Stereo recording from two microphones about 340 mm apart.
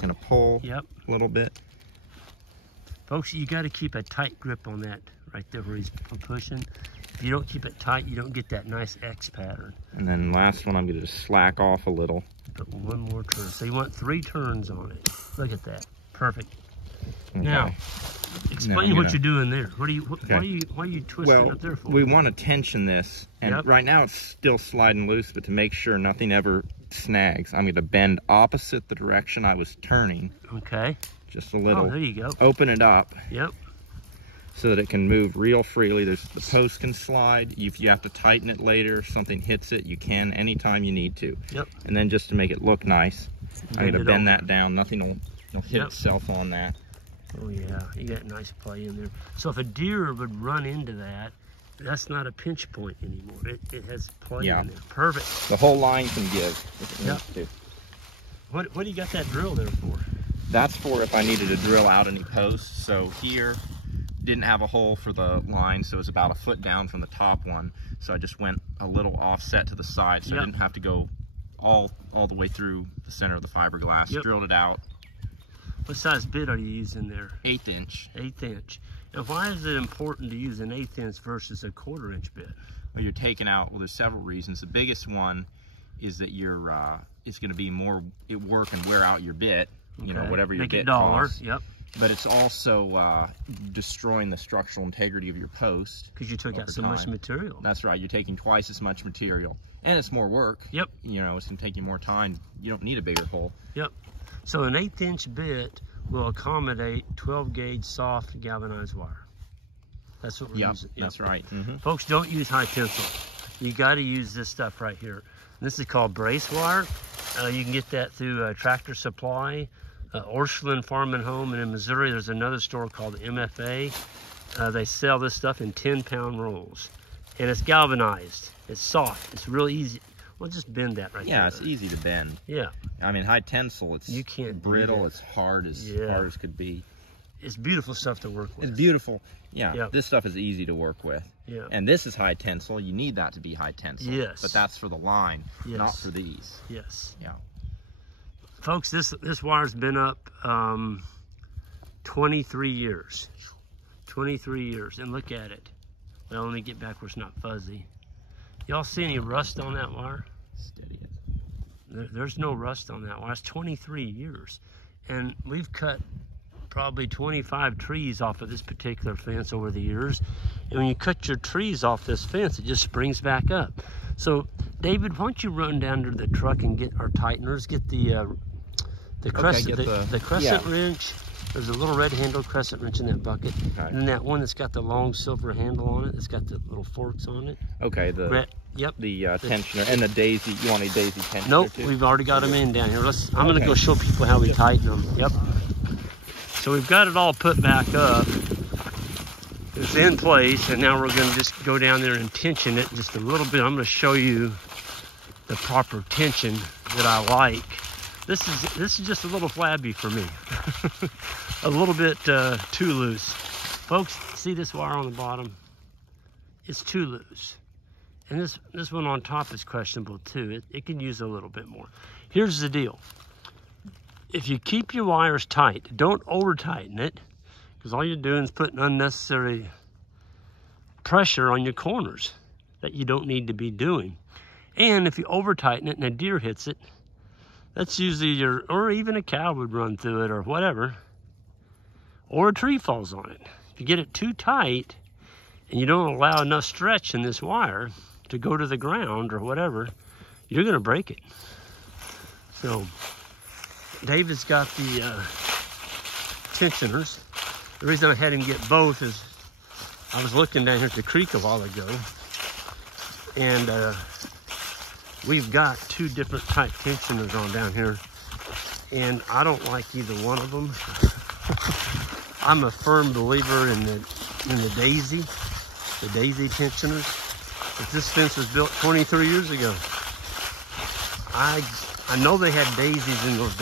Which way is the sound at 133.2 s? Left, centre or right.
Right.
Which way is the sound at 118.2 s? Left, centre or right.
Centre.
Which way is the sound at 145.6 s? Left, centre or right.
Centre.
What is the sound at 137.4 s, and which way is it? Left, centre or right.
Speech, centre.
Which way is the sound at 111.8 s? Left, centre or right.
Centre.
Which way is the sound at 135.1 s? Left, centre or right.
Right.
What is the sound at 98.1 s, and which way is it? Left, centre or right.
Speech, right.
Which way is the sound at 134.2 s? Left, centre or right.
Centre.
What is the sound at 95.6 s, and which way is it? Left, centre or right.
Speech, right.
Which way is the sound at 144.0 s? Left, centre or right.
Centre.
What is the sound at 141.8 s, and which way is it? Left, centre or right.
Speech, right.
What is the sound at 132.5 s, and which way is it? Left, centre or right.
Speech, centre.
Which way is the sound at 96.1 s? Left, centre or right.
Centre.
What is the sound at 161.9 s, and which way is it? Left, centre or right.
Speech, centre.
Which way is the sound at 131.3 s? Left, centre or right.
Right.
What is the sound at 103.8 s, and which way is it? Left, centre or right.
Speech, centre.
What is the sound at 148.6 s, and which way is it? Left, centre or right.
Speech, centre.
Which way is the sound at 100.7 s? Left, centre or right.
Centre.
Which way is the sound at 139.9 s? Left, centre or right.
Right.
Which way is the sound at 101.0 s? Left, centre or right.
Right.